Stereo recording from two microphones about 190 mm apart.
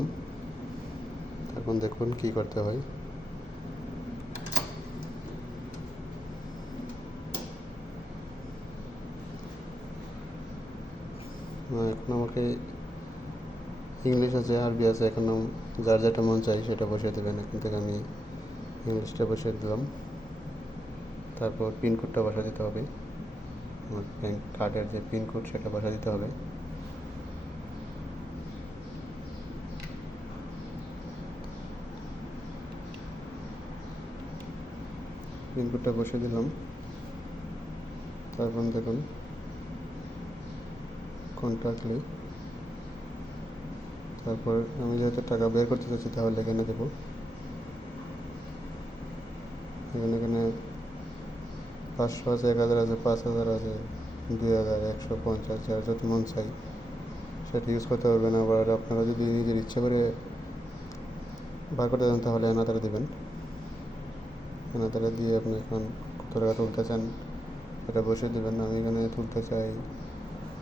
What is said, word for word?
এখন দেখুন কি করতে হয়। এখন আমাকে ইংলিশ আছে, আরবি আছে, এখন যার যেটা মন চাই সেটা বসিয়ে দেবেন। এখান থেকে আমি ইংলিশটা বসিয়ে দিলাম। তারপর পিনকোডটা বসা দিতে হবে, আমার ব্যাংক কার্ডের যে পিনকোড সেটা বসা দিতে হবে। পিনকোডটা বসিয়ে দিলাম। তারপর দেখুন কন্ট্যাক্টলি, তারপর আমি যেহেতু টাকা বের করতে চাচ্ছি তাহলে এখানে দেবো, এখানে এখানে পাঁচশো আছে, এক হাজার আছে, পাঁচ হাজার আছে, দুই হাজার, একশো পঞ্চাশ, যার যত মন চাই সেটা ইউজ করতে পারবেন। আবার আপনারা যদি নিজের ইচ্ছা করে বার করতে চান তাহলে এনাদারে দেবেন। এনাদারে দিয়ে আপনি এখন কত টাকা তুলতে চান এটা বসিয়ে দেবেন। আমি এখানে তুলতে চাই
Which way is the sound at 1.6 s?
20° left (ahead or behind).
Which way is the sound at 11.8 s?
20° left (ahead or behind).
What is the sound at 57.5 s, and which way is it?
Speech, 15° left (ahead or behind).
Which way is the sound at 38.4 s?
15° left (ahead or behind).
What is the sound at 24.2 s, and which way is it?
A man's voice, 10° left (ahead or behind).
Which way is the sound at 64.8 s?
20° left (ahead or behind).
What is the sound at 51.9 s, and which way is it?
Speech, 20° left (ahead or behind).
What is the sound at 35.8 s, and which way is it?
A man's voice, 15° left (ahead or behind).